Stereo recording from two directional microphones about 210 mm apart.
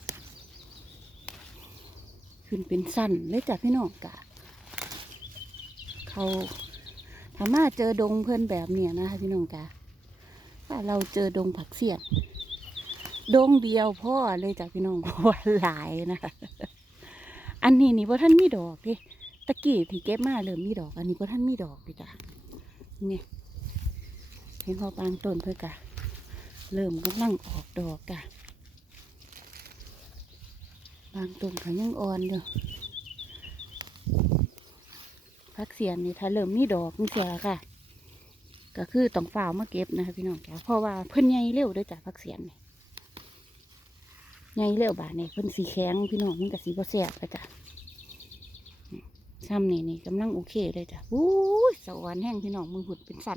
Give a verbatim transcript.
ขึ้นเป็นสั้นเลยจ้ะพี่น้องกะเขาถ้ามาเจอดงเพื่อนแบบเนี้ยนะคะพี่น้องกะถ้าเราเจอดงผักเสี้ยนดงเดียวพ่อเลยจ้ะพี่น้องว่าหลายนะคะอันนี้นี่เพราะท่านมีดอกดิตะกี้ที่เก็บมาเริ่มมีดอกอันนี้เพราะท่านมีดอกดิจ้ะเนี่ยเห็นพอบางต้นเพื่อกะเริ่มกำลังออกดอกกะบางต้นก็ยังอ่อนอยู่ผักเสี้ยนนี่ถ้าเริ่มมีดอกนี่เสียค่ะก็คือต้องฝ่ามาเก็บนะคะพี่น้องจ้ะเพราะว่าเพิ่นใหญ่เร็วด้วยจ้ะผักเสี้ยนนี่ใหญ่เร็วบาดนี่เพิ่นสีแข็งพี่น้องมันกับสีบ่แซ่บไปจ้ะซ้ำนี่นี่กำลังโอเคเลยจ้ะอู้ยสะอ่อนแห้งพี่น้องมือหุดเป็นสัน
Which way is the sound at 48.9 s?
Centre (ahead or behind).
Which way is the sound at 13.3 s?
20° right (ahead or behind).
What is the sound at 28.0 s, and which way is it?
Speech, 5° right (ahead or behind).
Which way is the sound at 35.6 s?
5° left (ahead or behind).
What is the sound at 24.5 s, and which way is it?
Speech, 10° right (ahead or behind).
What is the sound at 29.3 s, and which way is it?
Crushing, 45° right (ahead or behind).